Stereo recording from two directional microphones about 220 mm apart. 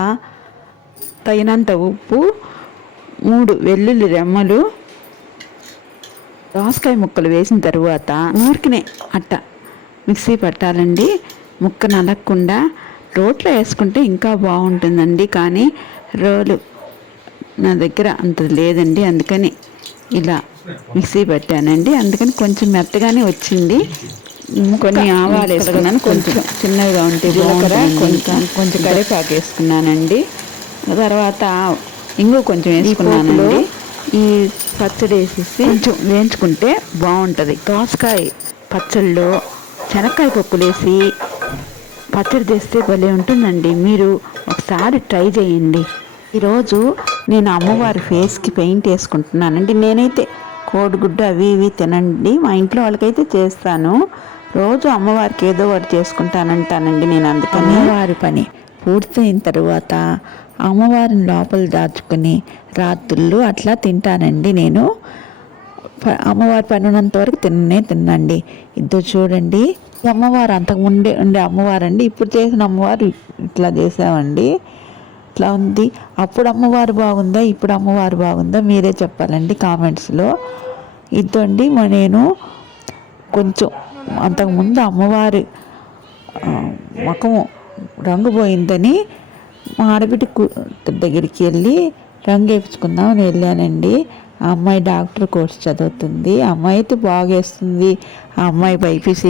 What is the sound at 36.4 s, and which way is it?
Sizzle, 35° left (ahead or behind).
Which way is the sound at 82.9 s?
30° left (ahead or behind).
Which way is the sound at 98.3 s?
40° left (ahead or behind).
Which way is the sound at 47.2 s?
30° left (ahead or behind).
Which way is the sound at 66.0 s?
40° left (ahead or behind).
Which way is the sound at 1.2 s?
35° left (ahead or behind).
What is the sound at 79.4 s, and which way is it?
A woman's voice, 35° left (ahead or behind).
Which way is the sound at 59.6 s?
35° left (ahead or behind).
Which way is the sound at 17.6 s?
35° left (ahead or behind).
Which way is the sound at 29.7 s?
25° left (ahead or behind).